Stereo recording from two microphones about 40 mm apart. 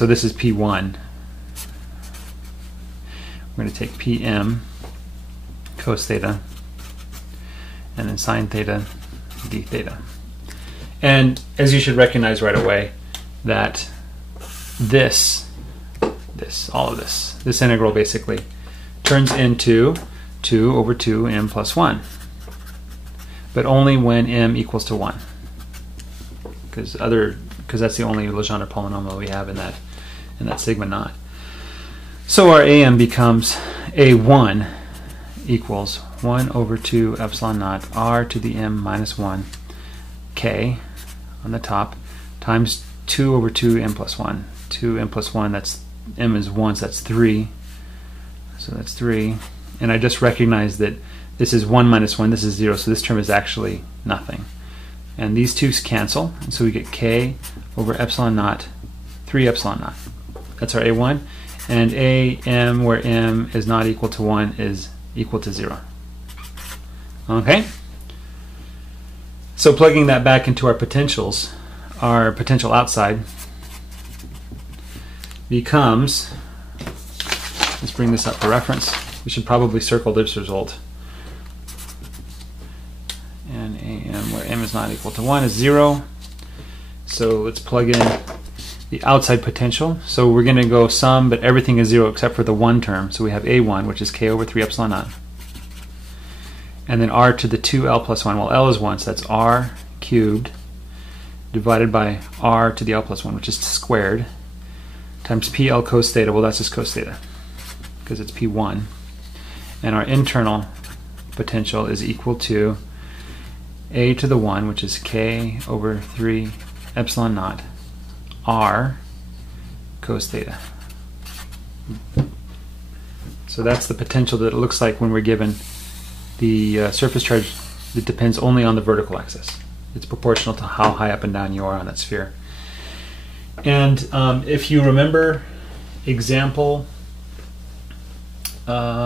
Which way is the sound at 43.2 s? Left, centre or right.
Right.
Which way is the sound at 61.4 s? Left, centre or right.
Centre.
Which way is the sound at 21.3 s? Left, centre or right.
Centre.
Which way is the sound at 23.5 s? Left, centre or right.
Right.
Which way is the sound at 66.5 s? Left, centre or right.
Centre.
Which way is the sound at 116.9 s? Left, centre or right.
Right.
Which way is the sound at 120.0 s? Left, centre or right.
Right.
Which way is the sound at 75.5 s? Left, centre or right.
Centre.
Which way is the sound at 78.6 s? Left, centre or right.
Centre.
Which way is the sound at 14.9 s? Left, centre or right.
Right.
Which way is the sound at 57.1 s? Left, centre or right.
Centre.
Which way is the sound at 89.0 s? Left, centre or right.
Right.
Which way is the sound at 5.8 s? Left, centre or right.
Centre.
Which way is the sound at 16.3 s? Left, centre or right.
Centre.